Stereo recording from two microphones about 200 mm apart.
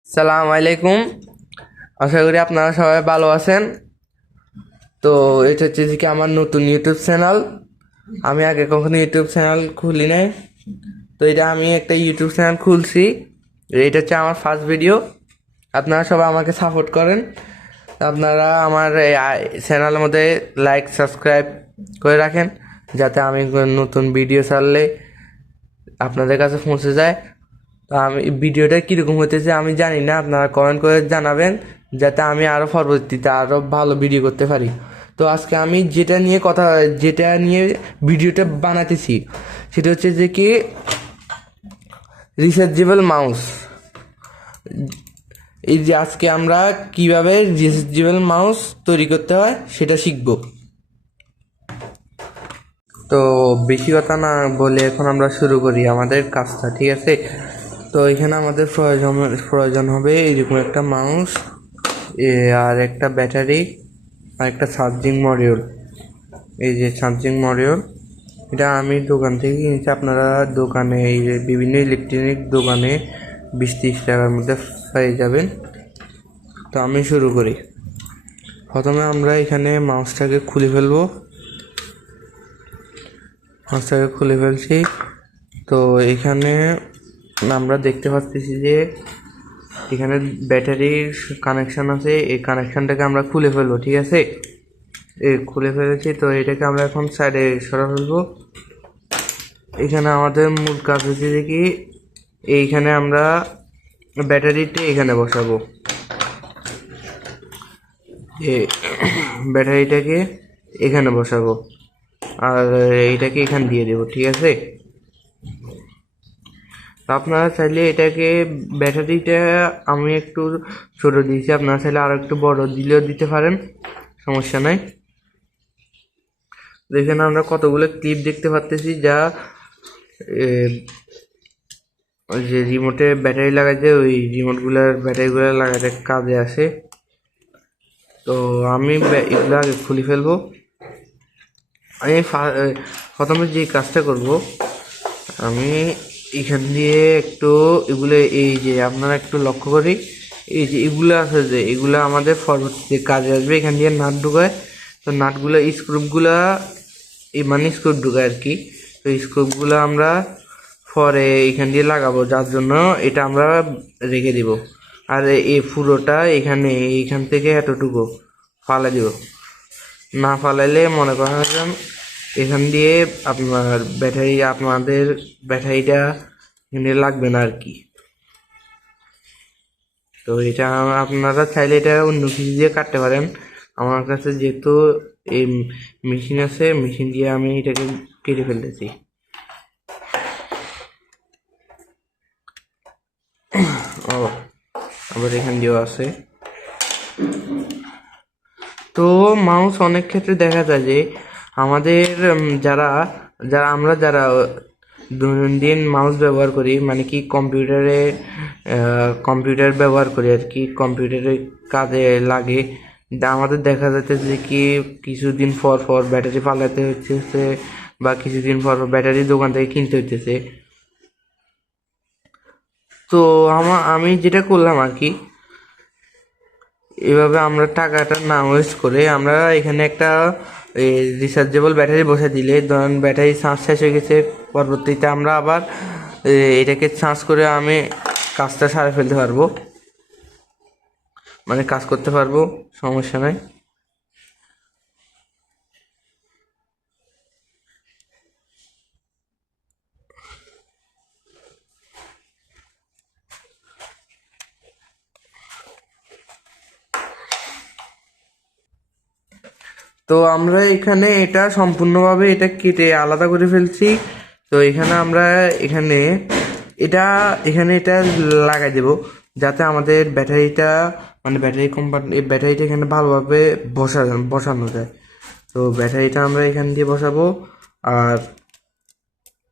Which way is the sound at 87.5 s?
20° right (ahead or behind).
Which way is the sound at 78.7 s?
35° right (ahead or behind).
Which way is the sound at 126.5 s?
5° left (ahead or behind).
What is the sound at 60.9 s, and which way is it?
Speech, 45° right (ahead or behind).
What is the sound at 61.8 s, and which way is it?
Speech, 5° right (ahead or behind).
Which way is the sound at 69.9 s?
20° left (ahead or behind).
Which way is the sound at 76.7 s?
35° right (ahead or behind).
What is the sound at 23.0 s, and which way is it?
Speech, 15° right (ahead or behind).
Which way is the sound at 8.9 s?
20° left (ahead or behind).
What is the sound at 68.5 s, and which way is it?
Speech, 10° right (ahead or behind).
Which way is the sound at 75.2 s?
20° right (ahead or behind).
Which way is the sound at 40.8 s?
30° right (ahead or behind).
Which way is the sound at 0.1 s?
5° left (ahead or behind).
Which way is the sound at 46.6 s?
30° left (ahead or behind).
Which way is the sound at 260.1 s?
15° left (ahead or behind).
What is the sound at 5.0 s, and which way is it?
Speech, 20° right (ahead or behind).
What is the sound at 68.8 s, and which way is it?
Speech, centre (ahead or behind).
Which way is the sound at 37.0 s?
35° right (ahead or behind).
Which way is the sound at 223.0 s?
5° left (ahead or behind).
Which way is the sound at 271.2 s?
35° left (ahead or behind).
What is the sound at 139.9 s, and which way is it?
Speech, 5° left (ahead or behind).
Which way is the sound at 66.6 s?
5° left (ahead or behind).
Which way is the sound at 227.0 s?
5° left (ahead or behind).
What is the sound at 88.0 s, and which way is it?
Speech, centre (ahead or behind).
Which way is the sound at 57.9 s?
30° right (ahead or behind).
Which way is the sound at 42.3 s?
20° left (ahead or behind).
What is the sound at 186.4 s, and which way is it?
A man's voice, 5° left (ahead or behind).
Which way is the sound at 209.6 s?
5° left (ahead or behind).